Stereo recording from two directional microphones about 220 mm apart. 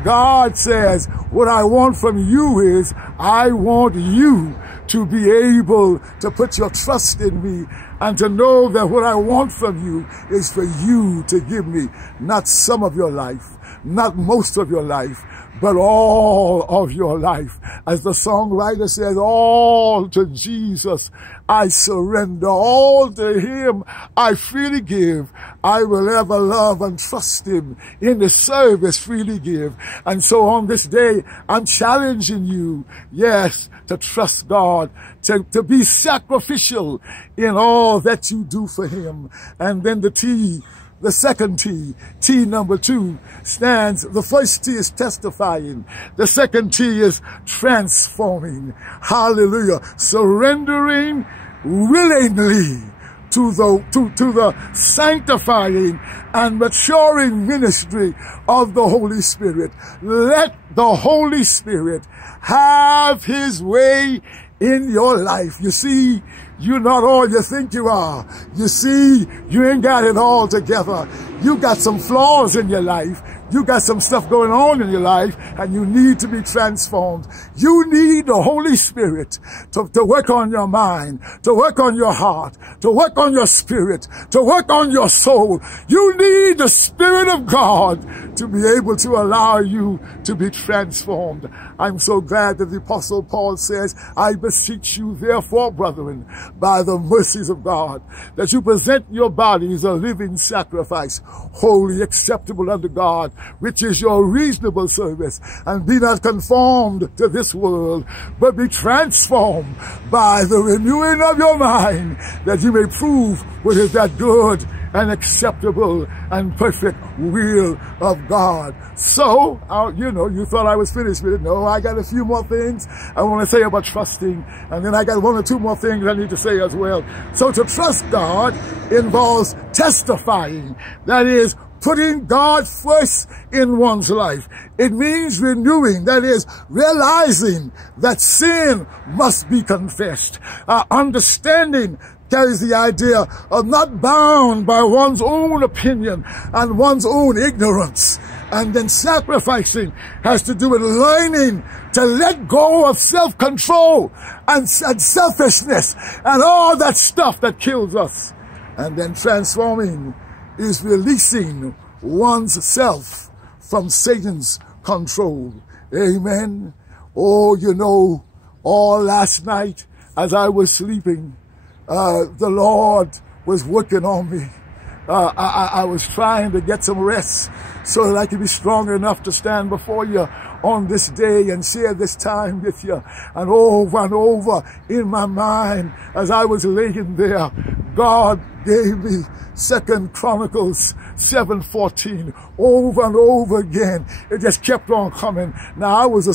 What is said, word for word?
God says, what I want from you is, I want you to be able to put your trust in me and to know that what I want from you is for you to give me not some of your life, not most of your life, but all of your life. As the songwriter says, all to Jesus I surrender, all to him I freely give. I will ever love and trust him in the service freely give. And so on this day, I'm challenging you, yes, to trust God, to, to be sacrificial in all that you do for him. And then the T, the second T, T number two, stands, the first T is testifying. The second T is transforming. Hallelujah. Surrendering willingly to the, to, to the sanctifying and maturing ministry of the Holy Spirit. Let the Holy Spirit have his way in your life. You see, you're not all you think you are. You see, you ain't got it all together. You got some flaws in your life. You got some stuff going on in your life, and you need to be transformed. You need the Holy Spirit to, to work on your mind, to work on your heart, to work on your spirit, to work on your soul. You need the Spirit of God to be able to allow you to be transformed. I'm so glad that the Apostle Paul says, I beseech you, therefore, brethren, by the mercies of God, that you present your bodies a living sacrifice, wholly acceptable unto God, which is your reasonable service. And be not conformed to this world, but be transformed by the renewing of your mind, that you may prove what is that good and acceptable and perfect will of God. So, uh, you know, you thought I was finished with it. No, I got a few more things I want to say about trusting, and then I got one or two more things I need to say as well. So to trust God involves testifying. That is, putting God first in one's life. It means renewing, that is, realizing that sin must be confessed. Uh, understanding carries the idea of not bound by one's own opinion and one's own ignorance. And then sacrificing has to do with learning to let go of self-control and, and selfishness and all that stuff that kills us. And then transforming is releasing one's self from Satan's control. Amen. Oh, you know, all last night as I was sleeping, uh, the Lord was working on me. Uh, I, I was trying to get some rest so that I could be strong enough to stand before you on this day and share this time with you. And over and over in my mind, as I was laying there, God gave me Second Chronicles seven fourteen over and over again. It just kept on coming. Now, I was a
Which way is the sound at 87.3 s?
10° left (ahead or behind).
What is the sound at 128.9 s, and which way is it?
A man's voice, 10° left (ahead or behind).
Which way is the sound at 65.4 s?
10° left (ahead or behind).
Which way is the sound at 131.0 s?
5° left (ahead or behind).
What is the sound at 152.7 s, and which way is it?
A man's voice, 10° left (ahead or behind).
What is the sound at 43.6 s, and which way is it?
Speech, 10° left (ahead or behind).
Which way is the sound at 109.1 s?
10° left (ahead or behind).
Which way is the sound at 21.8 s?
15° left (ahead or behind).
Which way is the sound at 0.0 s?
10° left (ahead or behind).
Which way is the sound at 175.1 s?
10° left (ahead or behind).